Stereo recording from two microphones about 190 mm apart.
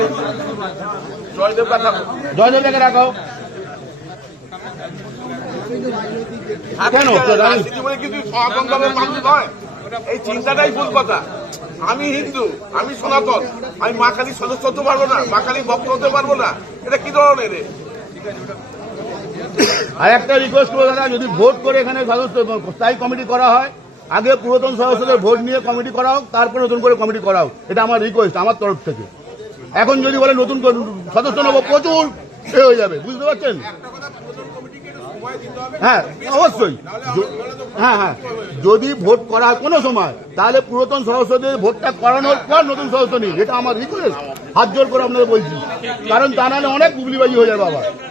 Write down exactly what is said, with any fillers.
জয়দেবকে রাখো কেন এই চিন্তাটাই ভুল কথা। আমি হিন্দু, আমি সনাতন, আমি মা কালীর সদস্য হতে পারবো না, মা কালীর ভক্ত হতে পারবো না, এটা কি ধরনের? আর একটা রিকোয়েস্ট করবো দাদা, যদি ভোট করে এখানে সদস্য স্থায়ী কমিটি করা হয়, আগে পুরাতন সদস্যদের ভোট নিয়ে কমিটি করা হোক, তারপর নতুন করে কমিটি করা হোক। এটা আমার রিকোয়েস্ট আমার তরফ থেকে। এখন যদি বলে নতুন সদস্য নেবো, প্রচুর এ হয়ে যাবে, বুঝতে পারছেন? হ্যাঁ অবশ্যই, হ্যাঁ হ্যাঁ যদি ভোট করা হয় কোনো সময়, তাহলে পুরাতন সদস্যদের ভোটটা করানোর পর নতুন সদস্য নিই, এটা আমার রিকোয়েস্ট। হাত জোর করে আপনাদের বলছি, কারণ তা নাহলে অনেক গুবলিবাজি হয়ে যাবে বাবা।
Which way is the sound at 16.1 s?
5° left (ahead or behind).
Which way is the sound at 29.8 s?
10° right (ahead or behind).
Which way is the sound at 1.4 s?
10° right (ahead or behind).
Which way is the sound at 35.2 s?
10° right (ahead or behind).